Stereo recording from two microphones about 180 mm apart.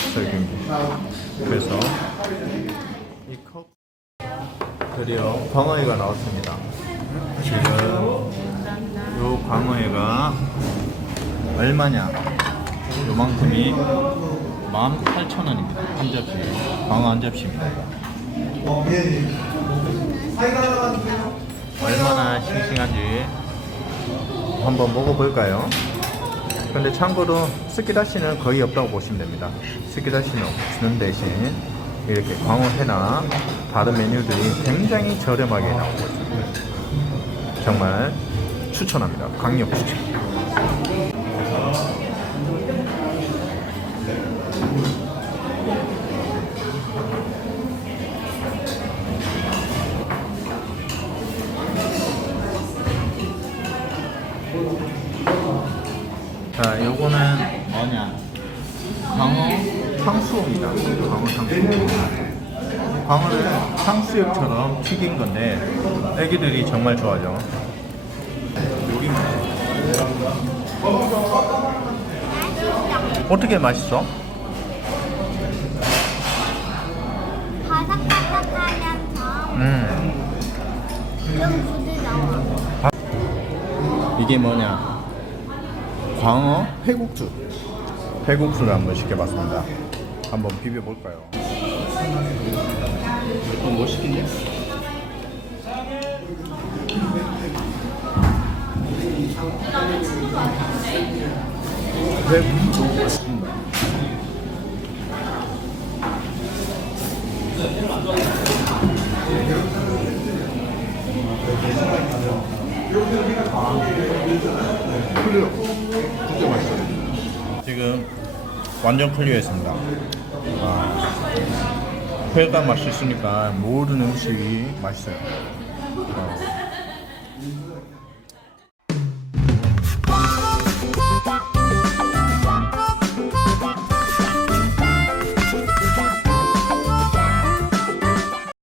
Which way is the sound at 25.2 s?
20° left (ahead or behind).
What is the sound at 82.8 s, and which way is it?
Music, 5° right (ahead or behind).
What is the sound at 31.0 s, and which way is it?
Speech, 15° left (ahead or behind).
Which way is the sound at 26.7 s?
15° left (ahead or behind).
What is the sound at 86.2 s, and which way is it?
Speech, 25° right (ahead or behind).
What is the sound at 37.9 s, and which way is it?
Speech, 15° left (ahead or behind).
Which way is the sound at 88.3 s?
15° right (ahead or behind).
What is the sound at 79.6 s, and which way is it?
Speech, 5° right (ahead or behind).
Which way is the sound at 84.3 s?
25° right (ahead or behind).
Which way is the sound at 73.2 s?
5° right (ahead or behind).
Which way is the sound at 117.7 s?
55° right (ahead or behind).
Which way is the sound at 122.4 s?
35° right (ahead or behind).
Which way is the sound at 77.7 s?
10° right (ahead or behind).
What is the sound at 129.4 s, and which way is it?
Music, centre (ahead or behind).